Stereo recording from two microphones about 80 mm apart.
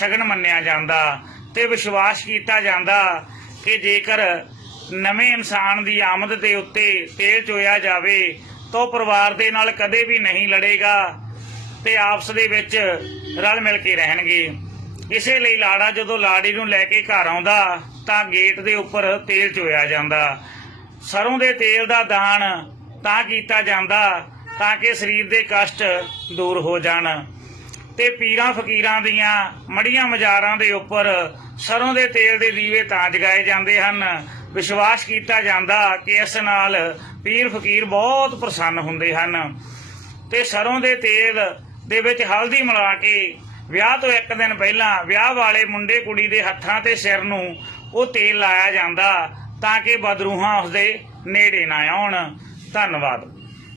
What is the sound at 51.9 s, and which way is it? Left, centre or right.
A man's voice, left.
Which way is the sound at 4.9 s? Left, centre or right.
Left.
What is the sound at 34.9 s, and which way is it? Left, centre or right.
A man's voice, left.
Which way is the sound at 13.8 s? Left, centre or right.
Centre.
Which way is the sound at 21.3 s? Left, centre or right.
Left.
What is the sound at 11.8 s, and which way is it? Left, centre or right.
A man's voice, left.